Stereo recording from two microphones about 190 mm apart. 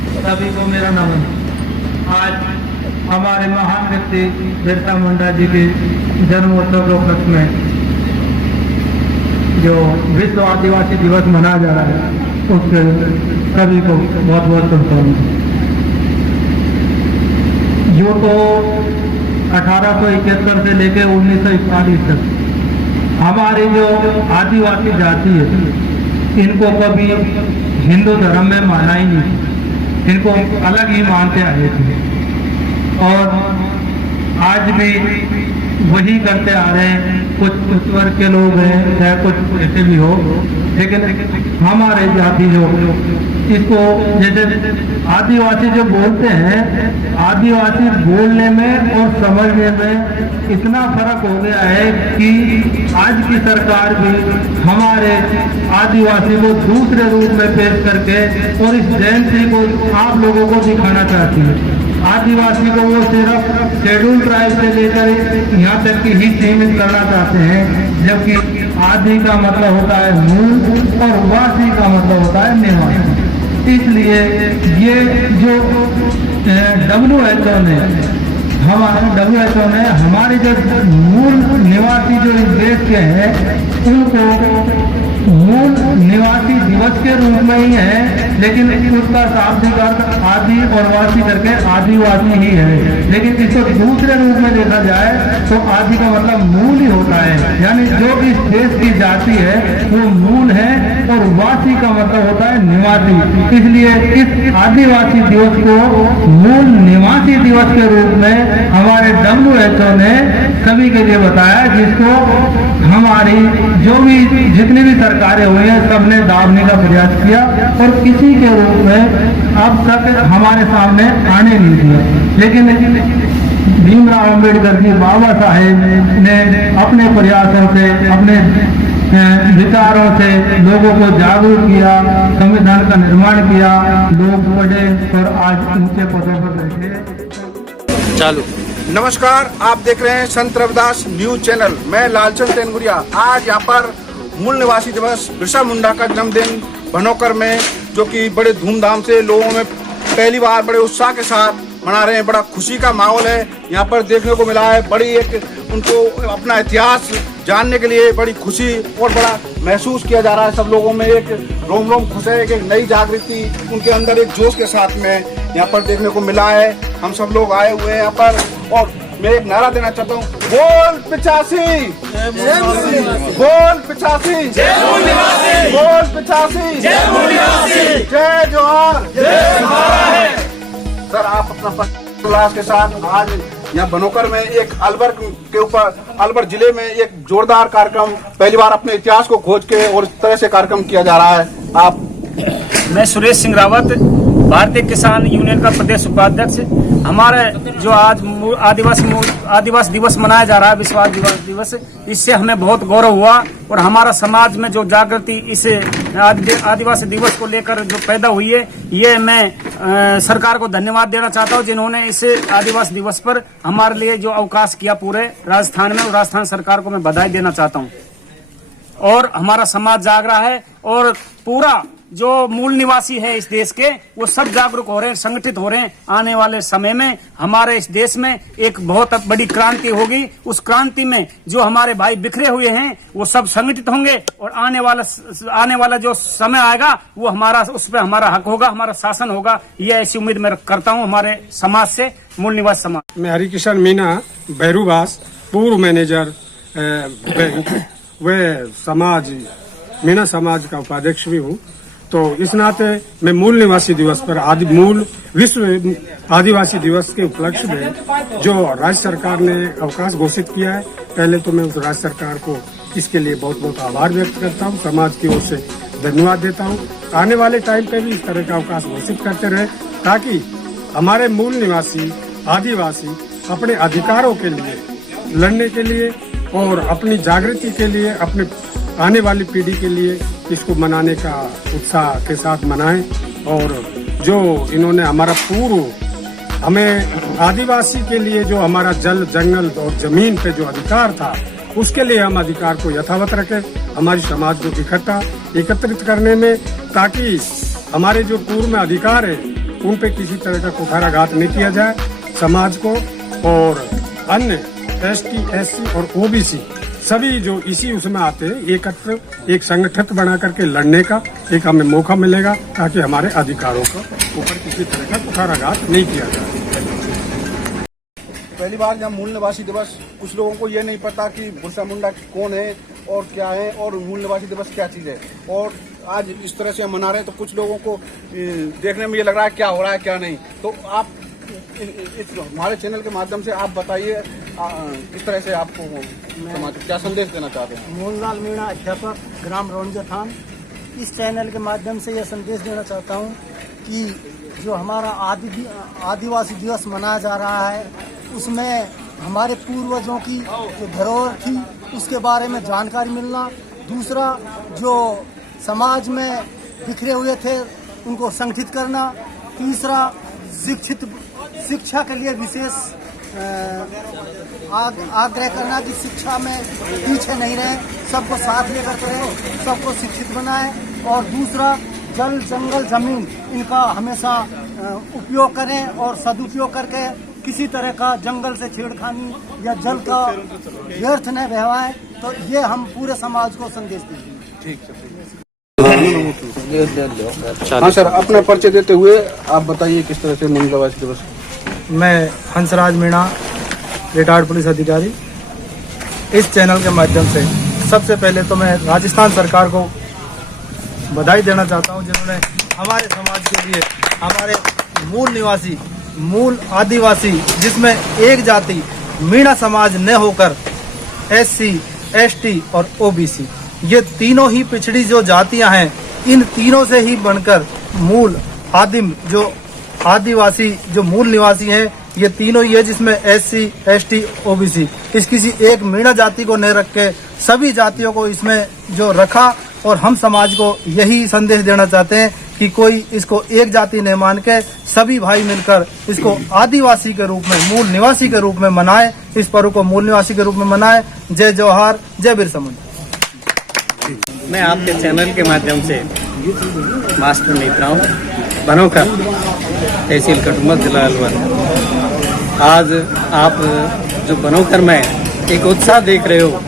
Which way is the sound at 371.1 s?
15° left (ahead or behind).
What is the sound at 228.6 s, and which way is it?
Speech, 15° left (ahead or behind).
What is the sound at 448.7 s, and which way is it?
Speech, 5° left (ahead or behind).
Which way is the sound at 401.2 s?
10° left (ahead or behind).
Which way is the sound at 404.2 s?
20° left (ahead or behind).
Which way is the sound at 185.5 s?
10° right (ahead or behind).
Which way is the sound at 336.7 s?
20° right (ahead or behind).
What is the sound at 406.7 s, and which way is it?
A man's voice, 5° left (ahead or behind).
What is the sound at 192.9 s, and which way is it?
A man's voice, centre (ahead or behind).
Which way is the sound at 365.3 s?
15° left (ahead or behind).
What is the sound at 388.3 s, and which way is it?
Speech, 15° right (ahead or behind).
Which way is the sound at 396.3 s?
10° left (ahead or behind).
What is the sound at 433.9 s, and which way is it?
Speech, 10° left (ahead or behind).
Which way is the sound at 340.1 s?
5° left (ahead or behind).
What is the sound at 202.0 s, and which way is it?
A man's voice, 15° left (ahead or behind).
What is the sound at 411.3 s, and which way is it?
Speech, 10° left (ahead or behind).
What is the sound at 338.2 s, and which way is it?
Speech, centre (ahead or behind).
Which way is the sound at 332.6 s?
20° right (ahead or behind).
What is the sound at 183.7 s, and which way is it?
Speech, centre (ahead or behind).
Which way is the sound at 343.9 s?
20° left (ahead or behind).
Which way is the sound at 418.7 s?
10° left (ahead or behind).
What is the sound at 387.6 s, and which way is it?
Speech, centre (ahead or behind).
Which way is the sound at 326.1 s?
30° right (ahead or behind).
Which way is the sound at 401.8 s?
45° left (ahead or behind).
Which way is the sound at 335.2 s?
10° right (ahead or behind).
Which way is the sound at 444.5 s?
5° left (ahead or behind).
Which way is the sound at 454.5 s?
5° left (ahead or behind).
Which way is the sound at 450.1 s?
5° left (ahead or behind).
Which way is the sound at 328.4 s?
10° right (ahead or behind).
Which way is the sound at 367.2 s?
15° left (ahead or behind).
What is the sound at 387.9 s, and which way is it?
Speech, 10° right (ahead or behind).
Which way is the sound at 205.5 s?
10° left (ahead or behind).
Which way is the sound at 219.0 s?
15° left (ahead or behind).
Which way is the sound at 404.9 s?
Centre (ahead or behind).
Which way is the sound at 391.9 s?
Centre (ahead or behind).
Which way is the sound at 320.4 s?
20° right (ahead or behind).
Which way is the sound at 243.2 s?
Centre (ahead or behind).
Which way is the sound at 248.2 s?
10° left (ahead or behind).